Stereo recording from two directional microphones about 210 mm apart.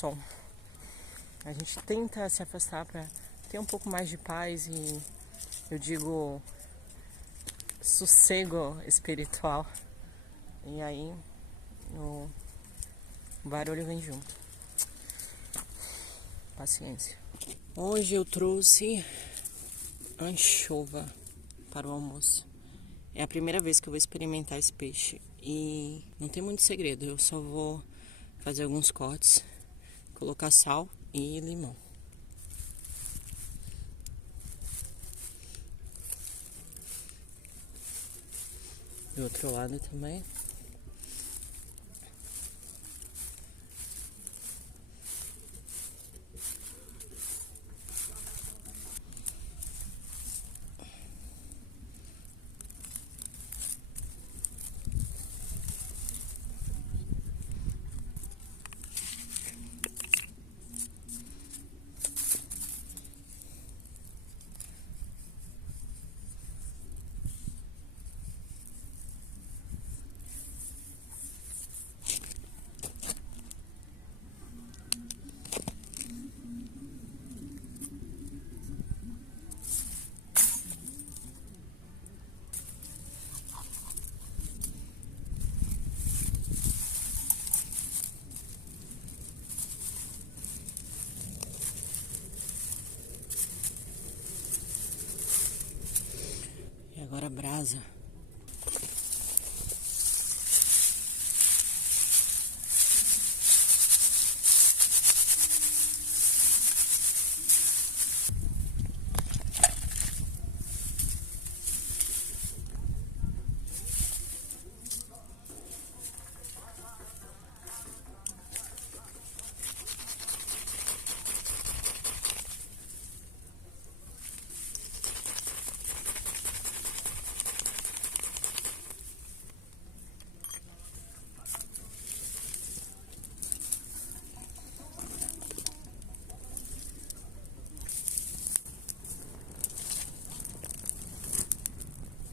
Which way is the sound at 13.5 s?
10° left (ahead or behind).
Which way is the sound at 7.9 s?
15° left (ahead or behind).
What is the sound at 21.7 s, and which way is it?
A man's voice, 25° left (ahead or behind).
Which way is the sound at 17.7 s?
20° left (ahead or behind).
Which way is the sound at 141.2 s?
10° left (ahead or behind).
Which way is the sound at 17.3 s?
30° left (ahead or behind).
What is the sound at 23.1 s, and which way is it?
Speech, 35° left (ahead or behind).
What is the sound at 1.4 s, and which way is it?
Speech, 15° left (ahead or behind).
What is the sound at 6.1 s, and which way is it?
Speech, 15° left (ahead or behind).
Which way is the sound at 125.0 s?
5° left (ahead or behind).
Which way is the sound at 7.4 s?
Centre (ahead or behind).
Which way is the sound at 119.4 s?
10° left (ahead or behind).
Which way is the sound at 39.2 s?
50° left (ahead or behind).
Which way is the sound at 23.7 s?
35° left (ahead or behind).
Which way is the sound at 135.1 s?
30° left (ahead or behind).